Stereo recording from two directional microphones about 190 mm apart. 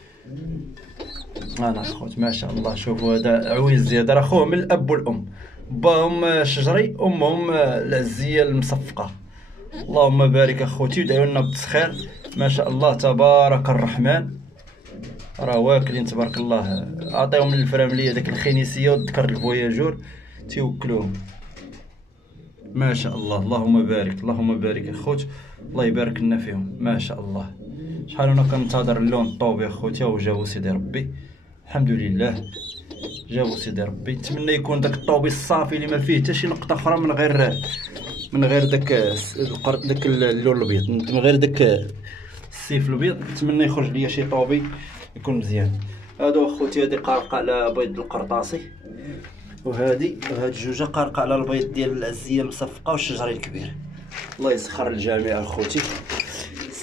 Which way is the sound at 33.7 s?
5° right (ahead or behind).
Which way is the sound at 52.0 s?
Centre (ahead or behind).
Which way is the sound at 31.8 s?
10° right (ahead or behind).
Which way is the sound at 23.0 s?
Centre (ahead or behind).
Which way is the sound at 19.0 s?
10° right (ahead or behind).